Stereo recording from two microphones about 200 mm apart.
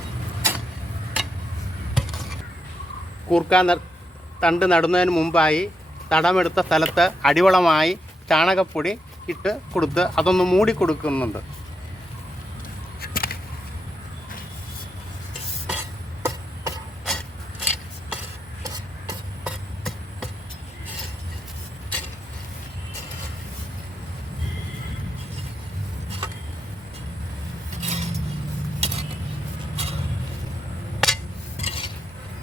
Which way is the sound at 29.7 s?
30° right (ahead or behind).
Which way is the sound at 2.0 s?
Centre (ahead or behind).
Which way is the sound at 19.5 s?
Centre (ahead or behind).